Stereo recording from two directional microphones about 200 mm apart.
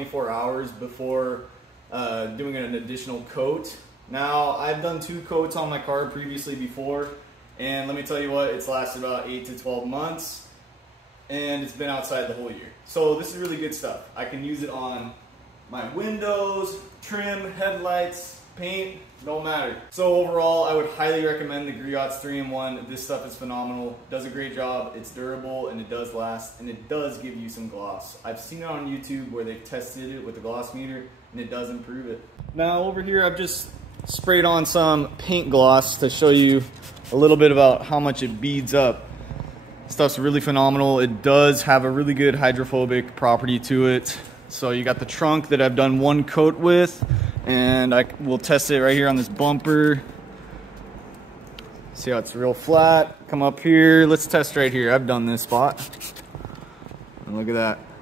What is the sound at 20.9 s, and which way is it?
Speech, 15° right (ahead or behind).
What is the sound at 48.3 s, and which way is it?
Speech, centre (ahead or behind).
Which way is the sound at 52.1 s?
5° right (ahead or behind).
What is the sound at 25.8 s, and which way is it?
Speech, 15° right (ahead or behind).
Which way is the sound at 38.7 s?
5° left (ahead or behind).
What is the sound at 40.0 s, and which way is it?
Speech, centre (ahead or behind).